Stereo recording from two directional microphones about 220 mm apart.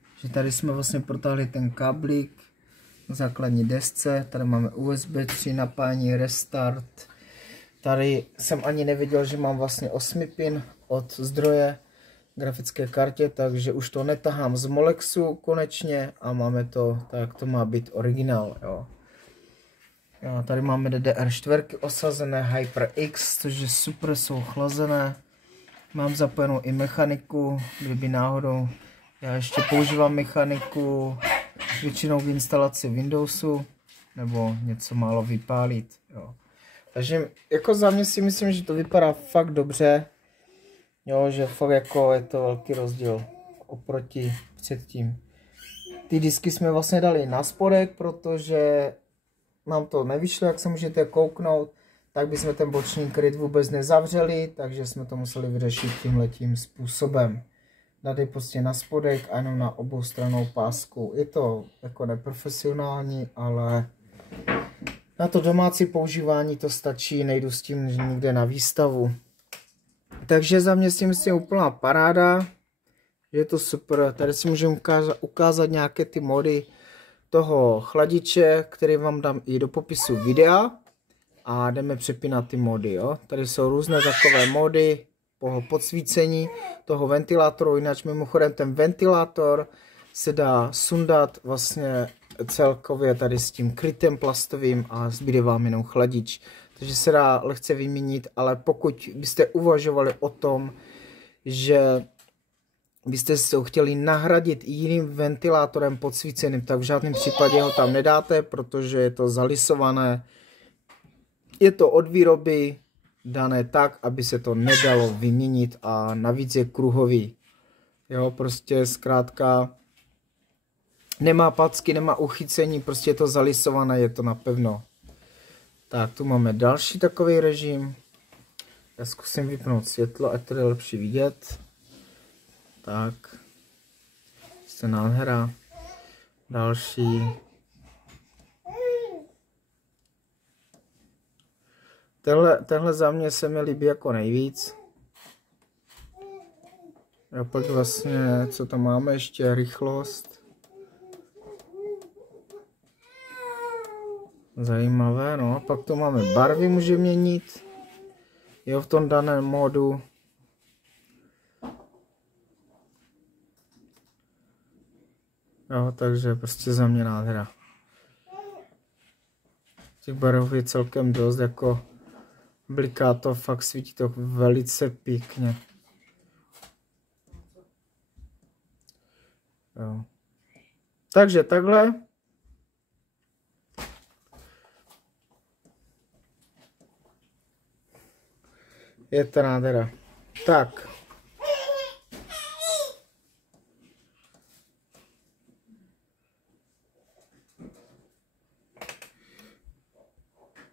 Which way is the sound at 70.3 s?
20° left (ahead or behind).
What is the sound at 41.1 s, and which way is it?
Speech, 5° left (ahead or behind).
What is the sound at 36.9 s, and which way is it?
Speech, 5° left (ahead or behind).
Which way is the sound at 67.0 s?
20° left (ahead or behind).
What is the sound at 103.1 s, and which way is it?
Speech, 20° left (ahead or behind).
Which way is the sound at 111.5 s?
25° left (ahead or behind).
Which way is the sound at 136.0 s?
15° left (ahead or behind).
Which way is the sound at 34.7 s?
5° left (ahead or behind).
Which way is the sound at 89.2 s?
20° left (ahead or behind).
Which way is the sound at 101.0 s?
20° left (ahead or behind).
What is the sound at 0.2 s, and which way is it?
Speech, 20° left (ahead or behind).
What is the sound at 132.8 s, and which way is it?
Speech, 15° left (ahead or behind).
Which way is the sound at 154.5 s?
15° left (ahead or behind).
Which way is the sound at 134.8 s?
15° left (ahead or behind).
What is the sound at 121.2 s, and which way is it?
Speech, 20° left (ahead or behind).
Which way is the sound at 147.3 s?
20° left (ahead or behind).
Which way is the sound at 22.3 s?
5° left (ahead or behind).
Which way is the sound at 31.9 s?
10° left (ahead or behind).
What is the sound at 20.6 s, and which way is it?
Speech, 5° left (ahead or behind).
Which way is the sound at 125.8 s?
20° left (ahead or behind).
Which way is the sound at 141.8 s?
15° left (ahead or behind).